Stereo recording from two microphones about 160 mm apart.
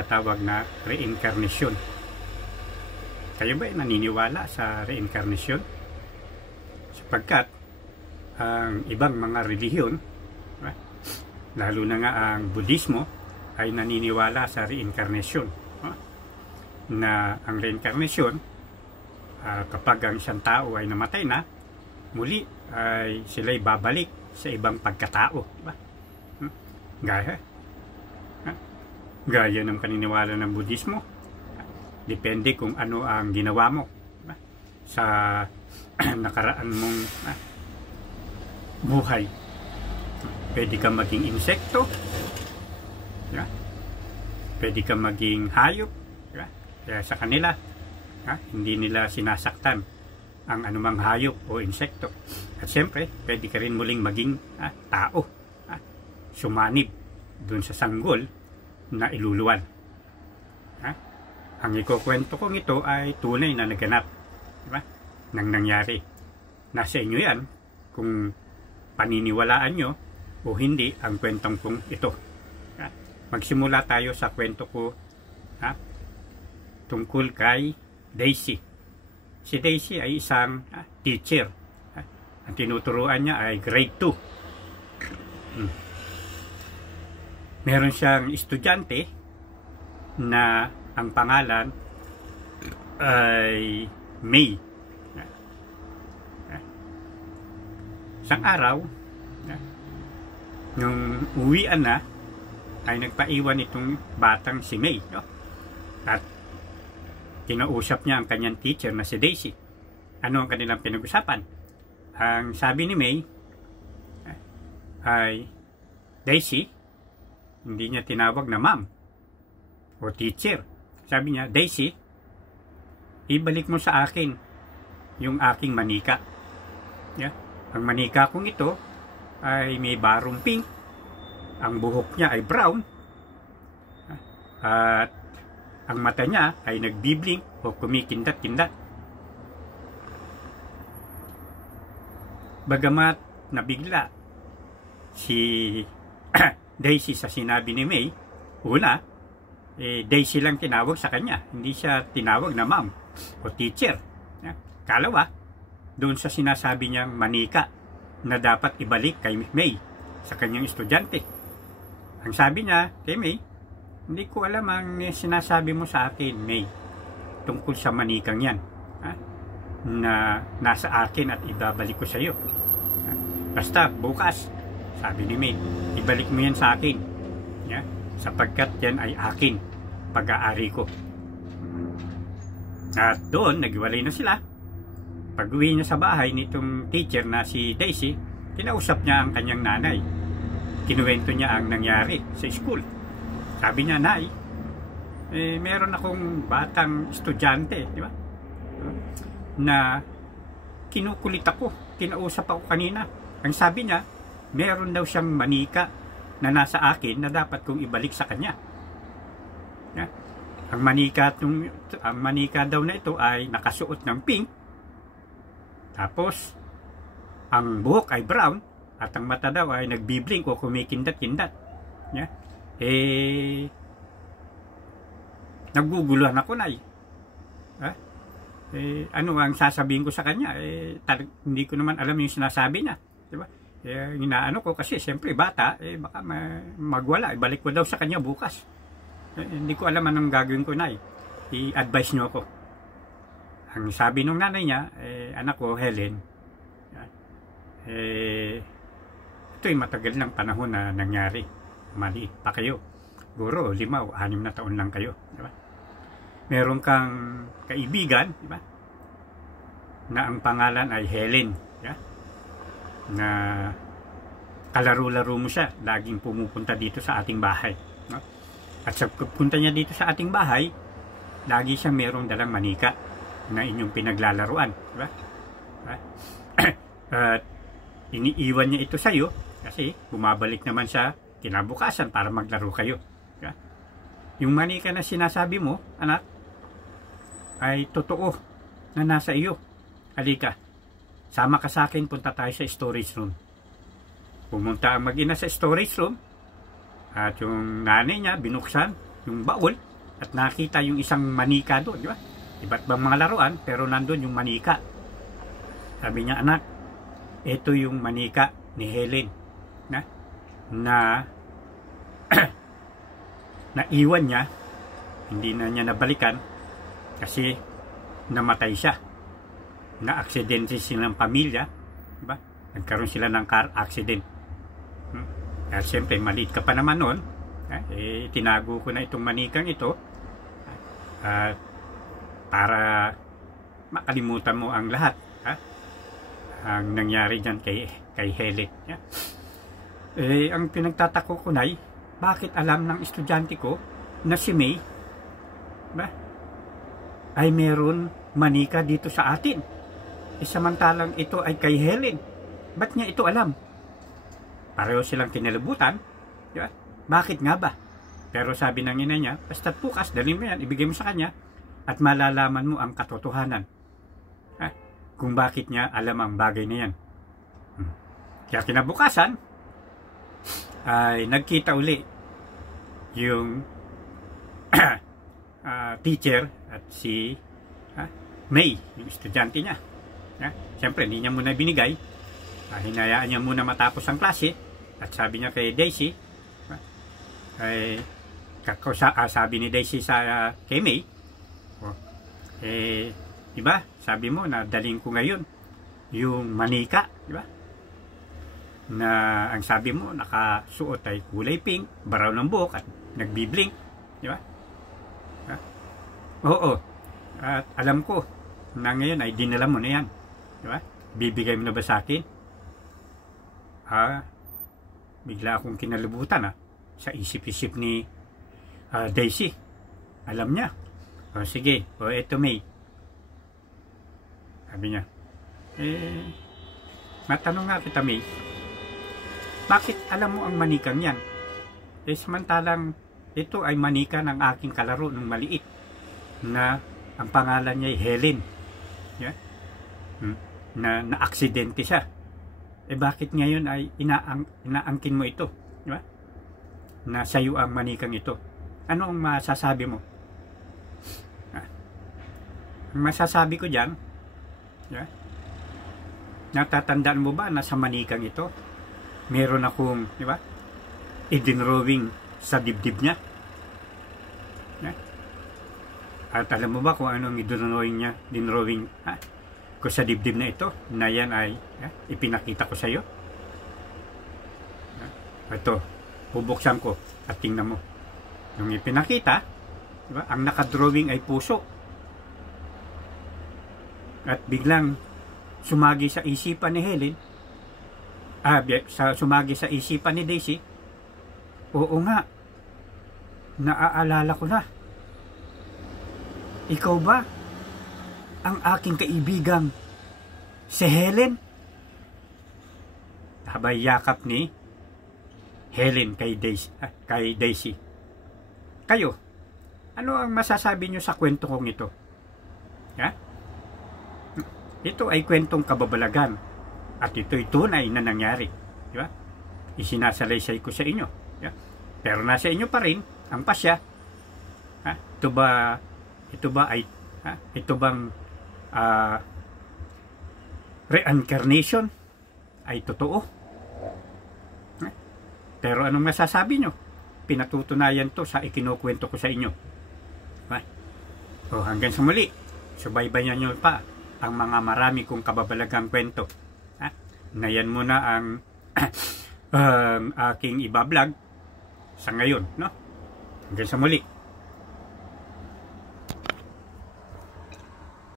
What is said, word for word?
tawag na reincarnation. Kayo ba ay naniniwala sa reincarnation? Sapagkat ang ibang mga relihiyon, lalo na nga ang Budismo, ay naniniwala sa reincarnation. Na ang reincarnation, uh, kapag ang isang tao ay namatay na, muli ay sila'y babalik sa ibang pagkatao. Diba? Gaya. Gaya ng paniniwala ng Budismo. Depende kung ano ang ginawa mo. Diba? Sa nakaraan mong ah, buhay. Pwede ka maging insekto. Diba? Pwede ka maging hayop. Diba? Kaya sa kanila, ha, hindi nila sinasaktan ang anumang hayop o insekto. At siyempre, pwede ka rin muling maging ha, tao. Ha, sumanib dun sa sanggol na iluluwan. Ha? Ang ikukwento kong ito ay tunay na naganap. Diba? Nang nangyari. Nasa inyo yan kung paniniwalaan nyo o hindi ang kwentong kong ito. Ha? Magsimula tayo sa kwento ko, ha, tungkol kay Daisy. Si Daisy ay isang ha, teacher. Ha? Ang tinuturuan niya ay grade two. Hmm. Meron siyang estudyante na ang pangalan ay May. Isang araw, nung uwian na, ay nagpaiwan itong batang si May. No? At kinausap niya ang kanyang teacher na si Daisy. Ano ang kanilang pinag-usapan? Ang sabi ni May ay, Daisy, hindi niya tinawag na ma'am o teacher. Sabi niya, Daisy, ibalik mo sa akin yung aking manika. Yeah. Ang manika kong ito ay may barong pink. Ang buhok niya ay brown. At ang mata niya ay nagbiblink o kumikindat-kindat. Bagamat nabigla si Daisy sa sinabi ni May, una, eh, Daisy lang tinawag sa kanya. Hindi siya tinawag na ma'am o teacher. Kalawa, doon sa sinasabi niyang manika na dapat ibalik kay May sa kanyang estudyante. Ang sabi niya kay May, hindi ko alam ang sinasabi mo sa akin, May, tungkol sa manikang yan, ha? Na nasa akin at ibabalik ko sa iyo. Basta bukas, sabi ni May, ibalik mo yan sa akin, ya? Sapagkat yan ay akin, pag-aari ko. At doon, naghiwalay na sila. Pag-uwi niya sa bahay nitong teacher na si Daisy, kinausap niya ang kanyang nanay. Kinuwento niya ang nangyari sa school. Sabi niya, Nay, eh, meron akong batang estudyante, di ba? Na kinukulit ako, kinausap ako kanina. Ang sabi niya, meron daw siyang manika na nasa akin na dapat kong ibalik sa kanya. Ya? Ang manika, tung, ang manika daw na ito ay nakasuot ng pink. Tapos, ang buhok ay brown at ang mata daw ay nagbiblink o kumikindat-kindat. Yeah. Eh, naguguluhan ako, Nay. Ha? Eh, ano ang sasabihin ko sa kanya? Eh, hindi ko naman alam yung sinasabi niya. Diba? Eh, inaano ko kasi, siyempre, bata, eh, baka magwala. Ibalik ko daw sa kanya bukas. Eh, hindi ko alam anong gagawin ko, Nay. I-advise niyo ako. Ang sabi ng nanay niya, eh, anak ko, Helen, eh, ito'y matagal ng panahon na nangyari. Maliit pa kayo. Guro, lima o anim na taon lang kayo. Diba? Meron kang kaibigan, diba? Na ang pangalan ay Helen. Diba? Na kalaro-laro mo siya. Laging pumupunta dito sa ating bahay. No? At sa punta niya dito sa ating bahay, lagi siya merong dalang manika na inyong pinaglalaruan, diba? At iniiwan niya ito sa iyo kasi bumabalik naman siya kinabukasan para maglaro kayo, diba? Yung manika na sinasabi mo, anak, ay totoo na nasa iyo. Halika, Sama ka sa akin, punta tayo sa storage room. Pumunta ang mag-ina sa storage room. At yung nanay niya, binuksan yung baul. At nakita yung isang manika doon, di ba? Iba't bang mga laruan, pero nandun yung manika. Sabi niya, anak, ito yung manika ni Helen na na naiwan niya, hindi na niya nabalikan kasi namatay siya. Na aksidente silang pamilya, di ba? Nagkaroon sila ng car accident. Hmm? At siyempre, maliit ka pa naman noon. Eh, tinago ko na itong manikang ito uh, para makalimutan mo ang lahat, ha? Ang nangyari dyan kay, kay Helen. Yeah? Eh, ang pinagtatako ko na, bakit alam ng estudyante ko na si May ba, ay meron manika dito sa atin? Eh, samantalang ito ay kay Helen. Ba't niya ito alam? Pareho silang kinalabutan. Di ba? Bakit nga ba? Pero sabi ng ina niya, basta't bukas, dalhin mo yan, ibigay mo sa kanya, at malalaman mo ang katotohanan. Ha? Kung bakit niya alam ang bagay na yan. Hmm. Kaya kinabukasan, ay nagkita uli yung uh, teacher at si uh, May, yung estudyante niya. Ha? Siyempre, hindi niya muna binigay. Uh, hinayaan niya muna matapos ang klase. At sabi niya kay Daisy, ay kakausa, ah, sabi ni Daisy sa uh, kay May, oh, eh, diba, sabi mo na daling ko ngayon yung manika, diba, na ang sabi mo nakasuot ay kulay pink, baraw ng buhok at nagbiblink, diba, ah, oo, at alam ko na ngayon ay dinala mo na yan, diba, bibigay mo na ba sa akin? Ah, bigla akong kinalibutan, ah, sa isip-isip ni uh, Daisy. Alam niya. O sige, o eto May. Sabi niya, eh, matanong nga kita May, bakit alam mo ang manikang yan? Eh, samantalang ito ay manika ng aking kalaro nung maliit na ang pangalan niya ay Helen. Yeah? Hmm. Na na-aksidente siya. Eh, bakit ngayon ay inaang, inaangkin mo ito? Diba? Na sayo ang manikang ito. Ano ang masasabi mo? Ah. Ang masasabi ko dyan, yeah, natatandaan mo ba na sa manikang ito meron akong, di ba, idinrawing sa dibdib niya? Yeah. At alam mo ba kung anong idinrawing niya, dinrawing ah, ko sa dibdib na ito, na yan ay yeah, ipinakita ko sa iyo? Yeah. Ito, bubuksan ko at tingnan mo. Nung ipinakita, diba, ang nakadrawing ay puso. At biglang sumagi sa isipan ni Helen, ah, sa, sumagi sa isipan ni Daisy, oo nga, naaalala ko na. Ikaw ba ang aking kaibigang si Helen? Habay yakap ni Helen kay Daisy, ah, kay Daisy. Kayo, ano ang masasabi nyo sa kwento kong ito? Ya? Ito ay kwentong kababalagan at ito'y tunay na nangyari. Di ba? Isinasalaysay ko sa inyo. Ya? Pero nasa inyo pa rin ang pasya. Ha? Ito ba ito ba ay ha? Ito bang uh, reincarnation ay totoo? Pero anong masasabi nyo? Pinatutunayan to sa ikinukwento ko sa inyo. Right? O hanggang sa muli, subaybayan nyo pa ang mga marami kong kababalagang kwento. Ha? Na yan muna ang um, aking ibablog sa ngayon. No? Hanggang sa muli.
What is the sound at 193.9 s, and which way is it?
A man's voice, 15° left (ahead or behind).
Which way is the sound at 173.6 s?
15° left (ahead or behind).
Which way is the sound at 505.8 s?
15° left (ahead or behind).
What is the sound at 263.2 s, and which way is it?
A man's voice, 10° left (ahead or behind).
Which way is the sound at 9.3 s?
15° left (ahead or behind).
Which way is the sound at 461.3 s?
10° left (ahead or behind).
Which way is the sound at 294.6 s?
15° left (ahead or behind).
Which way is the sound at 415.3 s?
15° left (ahead or behind).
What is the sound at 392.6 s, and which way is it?
Speech, 10° left (ahead or behind).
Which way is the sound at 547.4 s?
15° left (ahead or behind).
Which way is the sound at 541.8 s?
15° left (ahead or behind).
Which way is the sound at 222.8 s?
15° left (ahead or behind).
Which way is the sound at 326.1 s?
15° left (ahead or behind).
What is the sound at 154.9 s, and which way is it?
Speech, 10° left (ahead or behind).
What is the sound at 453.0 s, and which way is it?
Speech, 15° left (ahead or behind).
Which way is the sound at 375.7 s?
15° left (ahead or behind).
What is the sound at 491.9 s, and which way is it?
Speech, 20° left (ahead or behind).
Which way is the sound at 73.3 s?
15° left (ahead or behind).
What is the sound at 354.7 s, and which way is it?
A man's voice, 15° left (ahead or behind).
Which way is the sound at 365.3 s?
15° left (ahead or behind).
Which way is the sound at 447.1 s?
15° left (ahead or behind).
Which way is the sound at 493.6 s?
15° left (ahead or behind).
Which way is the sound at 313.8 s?
10° left (ahead or behind).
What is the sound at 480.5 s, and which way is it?
Speech, 15° left (ahead or behind).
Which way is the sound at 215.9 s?
15° left (ahead or behind).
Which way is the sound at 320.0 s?
15° left (ahead or behind).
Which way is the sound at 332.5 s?
15° left (ahead or behind).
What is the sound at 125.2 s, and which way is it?
Speech, 10° left (ahead or behind).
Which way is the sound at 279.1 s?
10° left (ahead or behind).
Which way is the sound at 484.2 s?
15° left (ahead or behind).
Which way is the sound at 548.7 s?
10° left (ahead or behind).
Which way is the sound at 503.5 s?
15° left (ahead or behind).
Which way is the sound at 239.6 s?
15° left (ahead or behind).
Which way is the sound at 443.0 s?
15° left (ahead or behind).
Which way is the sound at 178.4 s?
15° left (ahead or behind).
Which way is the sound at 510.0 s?
10° left (ahead or behind).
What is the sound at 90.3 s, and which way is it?
Speech, 10° left (ahead or behind).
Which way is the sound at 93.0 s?
10° left (ahead or behind).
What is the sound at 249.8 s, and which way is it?
Speech, 15° left (ahead or behind).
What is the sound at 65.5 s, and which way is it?
A man's voice, 15° left (ahead or behind).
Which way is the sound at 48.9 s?
15° left (ahead or behind).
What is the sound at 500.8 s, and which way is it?
Speech, 10° left (ahead or behind).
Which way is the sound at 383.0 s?
15° left (ahead or behind).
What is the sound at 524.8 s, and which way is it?
A man's voice, 15° left (ahead or behind).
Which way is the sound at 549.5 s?
15° left (ahead or behind).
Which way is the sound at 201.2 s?
20° left (ahead or behind).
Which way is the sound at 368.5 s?
15° left (ahead or behind).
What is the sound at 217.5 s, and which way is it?
Speech, 15° left (ahead or behind).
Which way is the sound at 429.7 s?
15° left (ahead or behind).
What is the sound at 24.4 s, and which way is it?
Speech, 15° left (ahead or behind).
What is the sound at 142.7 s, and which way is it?
Speech, 10° left (ahead or behind).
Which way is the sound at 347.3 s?
10° left (ahead or behind).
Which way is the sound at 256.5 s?
15° left (ahead or behind).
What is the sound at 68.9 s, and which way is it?
A man's voice, 15° left (ahead or behind).